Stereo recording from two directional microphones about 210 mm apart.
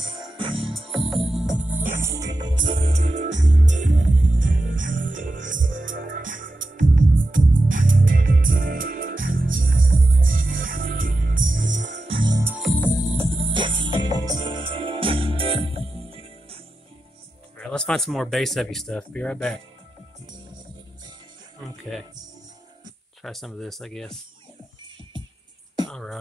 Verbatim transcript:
Alright, let's find some more bass heavy stuff. Be right back. Okay. Try some of this, I guess. Alright.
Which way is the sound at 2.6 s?
25° right (ahead or behind).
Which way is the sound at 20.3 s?
20° right (ahead or behind).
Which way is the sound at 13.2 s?
25° right (ahead or behind).